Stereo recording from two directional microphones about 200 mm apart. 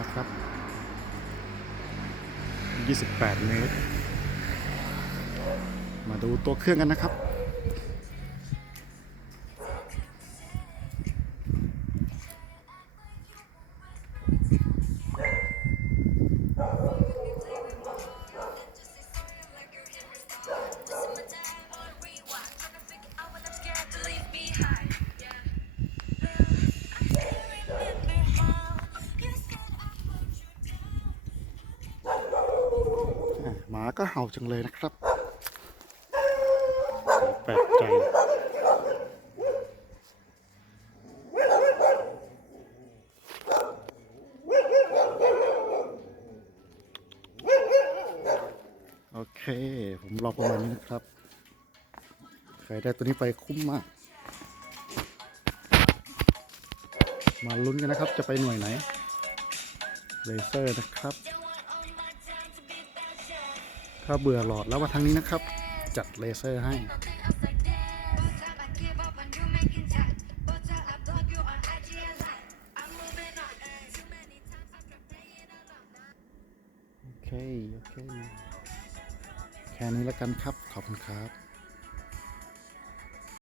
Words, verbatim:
ครับยี่สิบแปดเมตรมาดูตัวเครื่องกันนะครับหมาก็เห่าจังเลยนะครับแปลกใจโอเคผมรอประมาณนี้นะครับใครได้ตัวนี้ไปคุ้มมากมาลุ้นกันนะครับจะไปหน่วยไหนเลเซอร์นะครับถ้าเบื่อหลอดแล้วมาทางนี้นะครับจัดเลเซอร์ให้โอเคโอเคแค่นี้แล้วกันครับขอบคุณครับ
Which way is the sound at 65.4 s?
45° right (ahead or behind).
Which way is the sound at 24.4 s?
40° right (ahead or behind).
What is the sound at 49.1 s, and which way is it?
Speech, centre (ahead or behind).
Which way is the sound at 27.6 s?
35° right (ahead or behind).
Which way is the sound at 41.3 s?
55° left (ahead or behind).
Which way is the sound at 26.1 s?
55° right (ahead or behind).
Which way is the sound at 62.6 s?
35° right (ahead or behind).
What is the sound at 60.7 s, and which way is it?
Speech, 30° right (ahead or behind).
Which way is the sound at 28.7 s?
15° right (ahead or behind).